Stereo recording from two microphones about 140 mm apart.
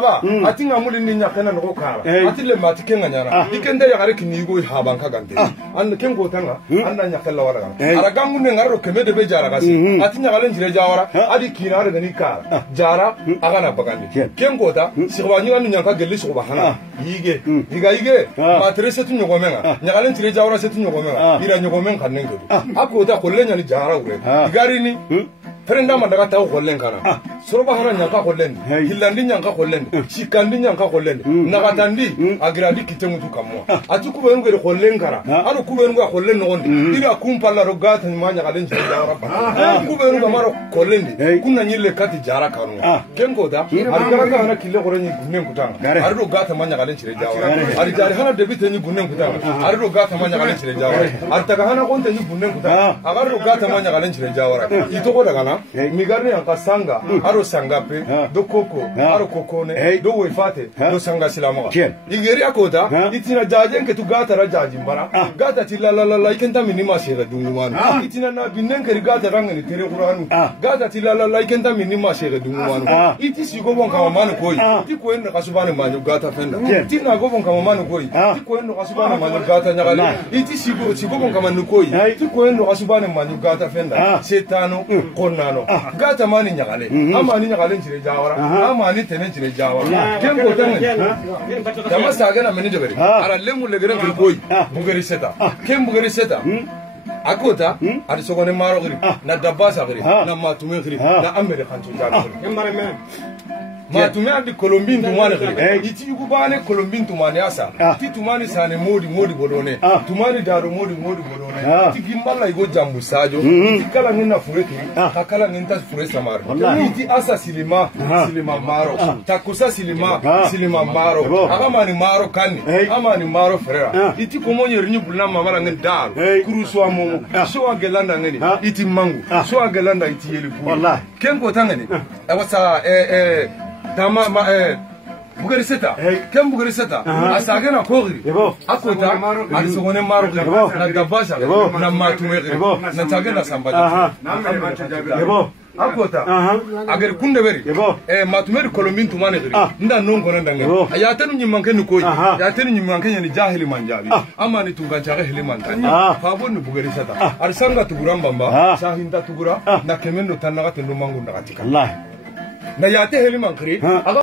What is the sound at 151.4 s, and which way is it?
A man's voice, 25° left (ahead or behind).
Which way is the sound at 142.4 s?
Centre (ahead or behind).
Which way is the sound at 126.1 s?
50° left (ahead or behind).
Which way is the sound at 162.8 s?
70° left (ahead or behind).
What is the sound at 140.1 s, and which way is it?
Speech, 10° left (ahead or behind).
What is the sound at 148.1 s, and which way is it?
A man's voice, 15° left (ahead or behind).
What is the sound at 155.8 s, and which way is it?
Speech, 40° left (ahead or behind).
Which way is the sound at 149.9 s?
65° left (ahead or behind).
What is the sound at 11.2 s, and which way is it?
A man's voice, 60° left (ahead or behind).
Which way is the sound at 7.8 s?
90° left.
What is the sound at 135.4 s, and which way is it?
Speech, 15° left (ahead or behind).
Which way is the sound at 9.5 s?
35° left (ahead or behind).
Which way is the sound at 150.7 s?
45° left (ahead or behind).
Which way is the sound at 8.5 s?
50° left (ahead or behind).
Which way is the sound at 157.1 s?
65° left (ahead or behind).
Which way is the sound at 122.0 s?
50° left (ahead or behind).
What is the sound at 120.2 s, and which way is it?
A man's voice, 75° left (ahead or behind).